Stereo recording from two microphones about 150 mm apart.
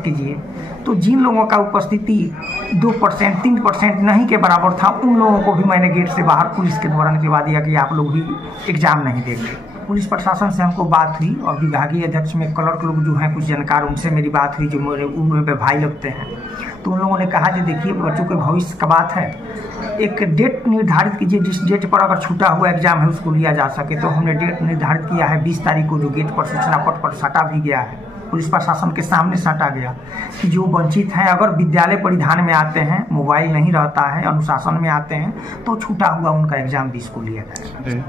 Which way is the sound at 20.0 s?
30° right (ahead or behind).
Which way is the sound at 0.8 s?
30° right (ahead or behind).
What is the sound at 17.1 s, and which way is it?
A man's voice, 25° right (ahead or behind).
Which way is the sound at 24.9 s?
30° right (ahead or behind).